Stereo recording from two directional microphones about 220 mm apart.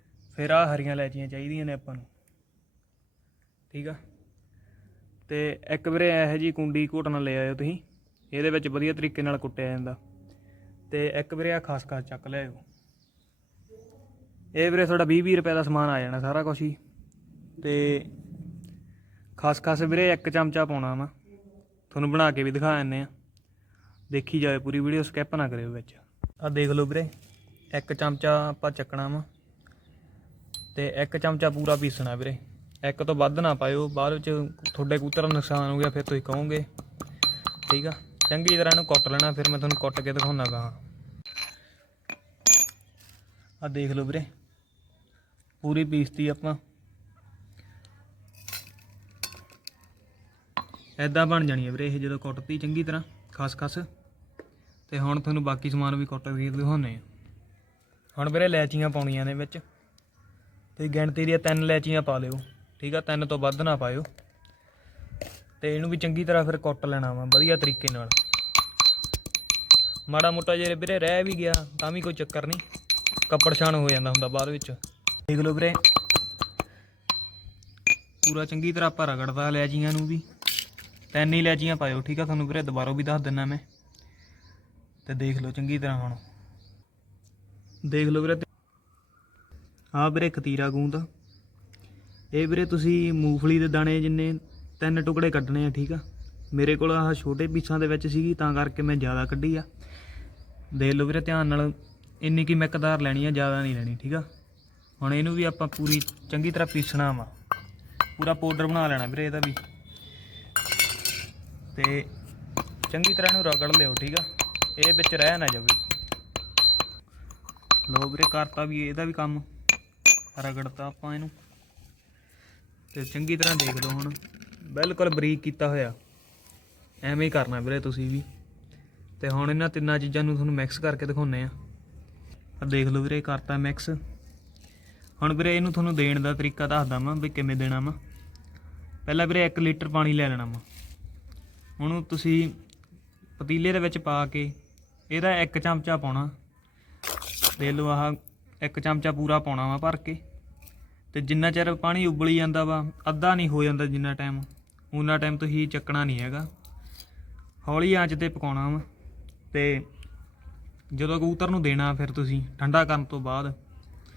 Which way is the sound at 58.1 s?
5° left (ahead or behind).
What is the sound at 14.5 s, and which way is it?
Speech, 10° right (ahead or behind).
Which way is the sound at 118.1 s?
5° left (ahead or behind).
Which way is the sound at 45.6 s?
5° right (ahead or behind).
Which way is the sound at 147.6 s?
5° left (ahead or behind).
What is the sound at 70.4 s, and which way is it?
A man's voice, 5° left (ahead or behind).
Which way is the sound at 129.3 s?
Centre (ahead or behind).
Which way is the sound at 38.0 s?
5° right (ahead or behind).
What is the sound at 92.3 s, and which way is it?
A man's voice, centre (ahead or behind).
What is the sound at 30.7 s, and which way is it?
Speech, 10° right (ahead or behind).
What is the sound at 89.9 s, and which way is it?
A man's voice, centre (ahead or behind).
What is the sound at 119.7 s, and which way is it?
Glass, 25° left (ahead or behind).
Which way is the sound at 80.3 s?
25° left (ahead or behind).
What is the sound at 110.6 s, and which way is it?
Cutlery, 40° left (ahead or behind).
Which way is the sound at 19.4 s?
10° right (ahead or behind).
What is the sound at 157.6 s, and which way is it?
A man's voice, centre (ahead or behind).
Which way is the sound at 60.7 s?
10° left (ahead or behind).